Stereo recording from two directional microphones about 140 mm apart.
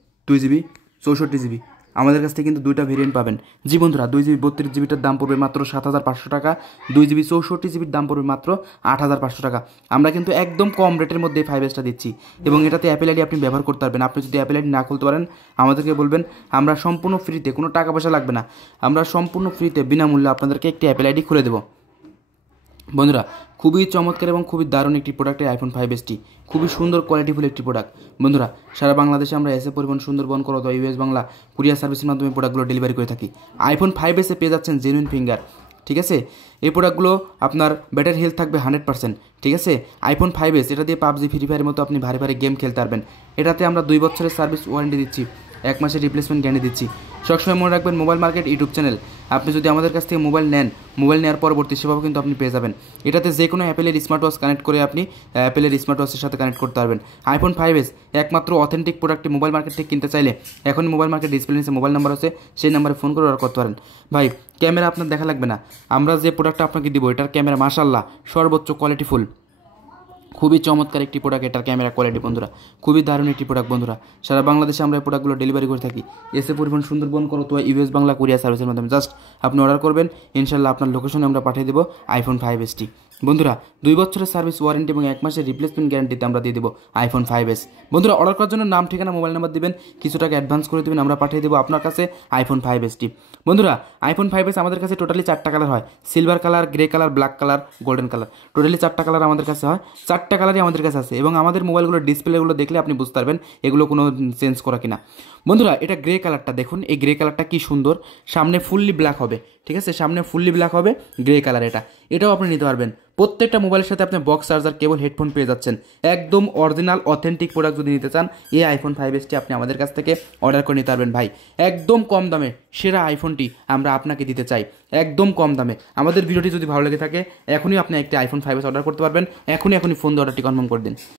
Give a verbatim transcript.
দুই জিবি চৌষট্টি জিবি আমাদের কাছ থেকে কিন্তু দুইটা ভেরিয়েন্ট পাবেন। জি বন্ধুরা, দুই জিবি বত্রিশ জিবিটার দাম পড়বে মাত্র সাত হাজার পাঁচশো টাকা, দুই জিবি চৌষট্টি জিবির দাম পড়বে মাত্র আট হাজার পাঁচশো টাকা। আমরা কিন্তু একদম কম রেটের মধ্যে ফাইভ এসটা দিচ্ছি এবং এটাতে অ্যাপেল আইডি আপনি ব্যবহার করতে পারবেন। আপনি যদি অ্যাপেল আইডি না খুলতে পারেন আমাদেরকে বলবেন, আমরা সম্পূর্ণ ফ্রিতে, কোনো টাকা পয়সা লাগবে না, আমরা সম্পূর্ণ ফ্রিতে বিনামূল্যে আপনাদেরকে একটি অ্যাপেল আইডি খুলে দেবো। বন্ধুরা, খুবই চমৎকার এবং খুবই দারুণ একটি প্রোডাক্টের আইফোন ফাইভ এসটি, খুবই সুন্দর কোয়ালিটিফুল একটি প্রোডাক্ট। বন্ধুরা, সারা বাংলাদেশে আমরা এসে পরিবহন, সুন্দরবন, করতো, ইউএস বাংলা কুরিয়ার সার্ভিসের মাধ্যমে প্রোডাক্টগুলো ডেলিভারি করে থাকি। আইফোন ফাইভ এসে পেয়ে যাচ্ছেন জেনুইন ফিঙ্গার, ঠিক আছে। এই প্রোডাক্টগুলো আপনার ব্যাটারি হেলথ থাকবে হান্ড্রেড পার্সেন্ট, ঠিক আছে। আইফোন ফাইভ এস এটা দিয়ে পাবজি, ফ্রি ফায়ারের মতো আপনি ভারী ভারী গেম খেলতে পারবেন। এটাতে আমরা দুই বছরের সার্ভিস ওয়ারেন্টি দিচ্ছি, এক মাসের রিপ্লেসমেন্ট গ্যারান্টি দিচ্ছি। সবসময় মনে রাখবেন, মোবাইল মার্কেট ইউটিউব চ্যানেল, আপনি যদি আমাদের কাছ থেকে মোবাইল নেন, মোবাইল নেওয়ার পরবর্তী সেভাবে কিন্তু আপনি পেয়ে যাবেন। এটাতে যে কোনো অ্যাপেলের স্মার্ট ওয়াচ কানেক্ট করে আপনি অ্যাপেলের স্মার্ট ওয়াচের সাথে কানেক্ট করতে পারবেন। আইফোন ফাইভ এস একমাত্র অথেন্টিক প্রোডাক্টটি মোবাইল মার্কেট থেকে কিনতে চাইলে এখন মোবাইল মার্কেট ডিসপ্লে নিচে মোবাইল নাম্বার আছে, সেই নাম্বারে ফোন করে অর্ডার করতে পারেন। ভাই, ক্যামেরা আপনার দেখা লাগবে না, আমরা যে প্রোডাক্টটা আপনাকে দিব এটার ক্যামেরা মাশাআল্লাহ সর্বোচ্চ কোয়ালিটিফুল, খুবই চমৎকার একটি প্রোডাক্ট। এটার ক্যামেরা কোয়ালিটি বন্ধুরা খুবই দারুণ একটি প্রোডাক্ট। বন্ধুরা, সারা বাংলাদেশে আমরা এই প্রোডাক্টগুলো ডেলিভারি করে থাকি। এসে পরিবহন, সুন্দরবন, করতো, ইউএস বাংলা কুরিয়ার সার্ভিসের মাধ্যমে। জাস্ট আপনি অর্ডার করবেন, ইনশাল্লাহ আপনার লোকেশনে আমরা পাঠিয়ে দেবো আইফোন ফাইভ এসটি। বন্ধুরা, দুই বছরের সার্ভিস ওয়ারেন্টি এবং এক মাসের রিপ্লেসমেন্ট গ্যারান্টিতে আমরা দিয়ে দেবো আইফোন ফাইভ এস। বন্ধুরা, অর্ডার করার জন্য নাম, ঠিকানা, মোবাইল নাম্বার দিবেন, কিছু টাকা অ্যাডভান্স করে দেবেন, আমরা পাঠিয়ে দেবো আপনার কাছে আইফোন ফাইভ এসটি। বন্ধুরা, আইফোন ফাইভ এস আমাদের কাছে টোটালি চারটা কালার হয়, silver colour, grey colour, black colour, golden colour, totally চারটা কালার আমাদের কাছে হয়। চারটা কালারই আমাদের কাছে আছে এবং আমাদের মোবাইলগুলোর ডিসপ্লেগুলো দেখলে আপনি বুঝতে পারবেন এগুলো কোনো চেঞ্জ করা কিনা। বন্ধুরা, এটা গ্রে কালারটা দেখুন, এই গ্রে কালারটা কি সুন্দর, সামনে ফুললি ব্ল্যাক হবে, ঠিক আছে, সামনে ফুললি ব্ল্যাক হবে গ্রে কালার। এটা এটাও আপনি নিতে পারবেন। প্রত্যেকটা মোবাইলের সাথে আপনি বক্স চার্জার, কেবল, হেডফোন পেয়ে যাচ্ছেন। একদম অরিজিনাল অথেন্টিক প্রোডাক্ট যদি নিতে চান, এই আইফোন ফাইভ এসটি আপনি আমাদের কাছ থেকে অর্ডার করে নিতে পারবেন। ভাই, একদম কম দামে সেরা আইফোনটি আমরা আপনাকে দিতে চাই, একদম কম দামে। আমাদের ভিডিওটি যদি ভালো লেগে থাকে, এখনই আপনি একটি আইফোন ফাইভ এস অর্ডার করতে পারবেন। এখনই এখনই ফোন দিয়ে অর্ডারটি কনফার্ম করে দিন।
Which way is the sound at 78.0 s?
55° right (ahead or behind).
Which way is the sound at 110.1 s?
35° right (ahead or behind).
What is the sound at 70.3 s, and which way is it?
Speech, 35° right (ahead or behind).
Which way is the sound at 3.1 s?
40° right (ahead or behind).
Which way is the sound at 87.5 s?
35° right (ahead or behind).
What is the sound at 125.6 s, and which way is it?
Speech, 25° right (ahead or behind).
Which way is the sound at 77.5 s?
35° right (ahead or behind).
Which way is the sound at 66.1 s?
40° right (ahead or behind).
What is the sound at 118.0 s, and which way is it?
Speech, 30° right (ahead or behind).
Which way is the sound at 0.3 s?
10° right (ahead or behind).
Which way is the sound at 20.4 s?
45° right (ahead or behind).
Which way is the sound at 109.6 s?
45° right (ahead or behind).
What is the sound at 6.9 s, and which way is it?
A man's voice, 10° right (ahead or behind).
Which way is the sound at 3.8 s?
30° right (ahead or behind).